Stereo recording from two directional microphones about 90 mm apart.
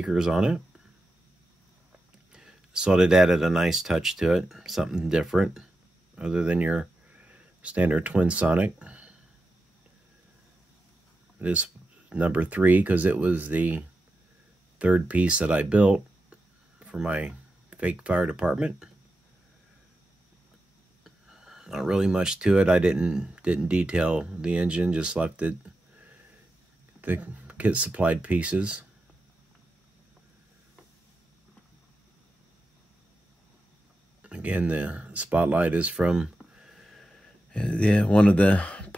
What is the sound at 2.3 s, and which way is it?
Speech, 10° right (ahead or behind).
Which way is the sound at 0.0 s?
10° right (ahead or behind).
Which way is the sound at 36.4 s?
5° right (ahead or behind).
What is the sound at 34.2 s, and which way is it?
Speech, 15° right (ahead or behind).